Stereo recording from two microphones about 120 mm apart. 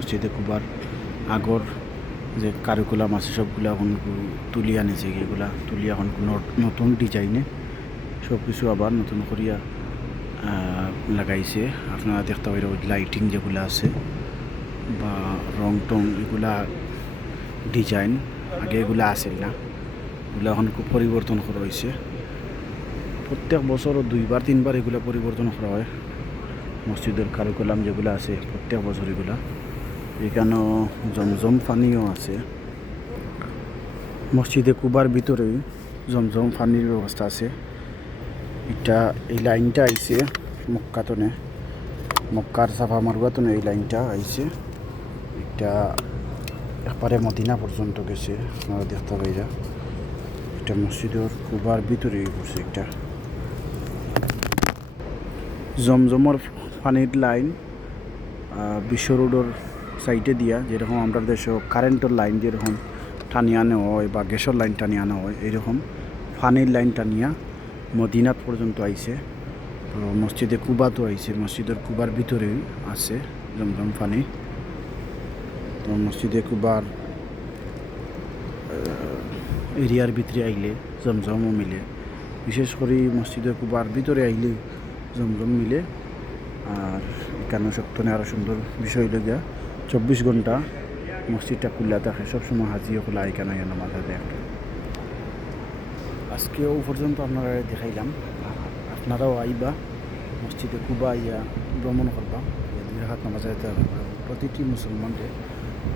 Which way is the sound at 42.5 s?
35° right (ahead or behind).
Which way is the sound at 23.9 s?
10° left (ahead or behind).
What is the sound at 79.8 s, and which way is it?
Speech, 5° right (ahead or behind).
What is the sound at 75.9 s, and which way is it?
Speech, 45° right (ahead or behind).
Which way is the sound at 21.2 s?
5° right (ahead or behind).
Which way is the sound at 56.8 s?
10° left (ahead or behind).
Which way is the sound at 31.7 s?
30° left (ahead or behind).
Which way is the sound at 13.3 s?
15° right (ahead or behind).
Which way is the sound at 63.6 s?
15° left (ahead or behind).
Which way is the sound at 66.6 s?
25° right (ahead or behind).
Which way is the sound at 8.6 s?
30° left (ahead or behind).